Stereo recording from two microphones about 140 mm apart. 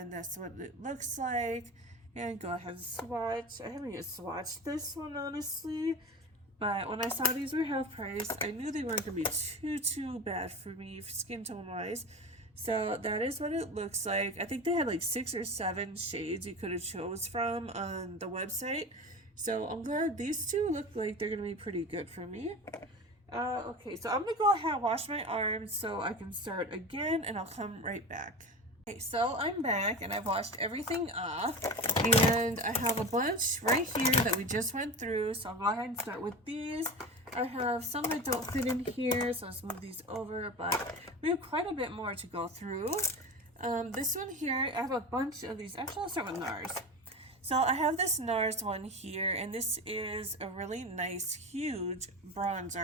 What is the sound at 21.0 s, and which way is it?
A woman's voice, 40° right (ahead or behind).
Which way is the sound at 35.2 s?
40° right (ahead or behind).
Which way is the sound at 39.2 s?
45° right (ahead or behind).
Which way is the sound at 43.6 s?
65° right (ahead or behind).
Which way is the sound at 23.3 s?
25° right (ahead or behind).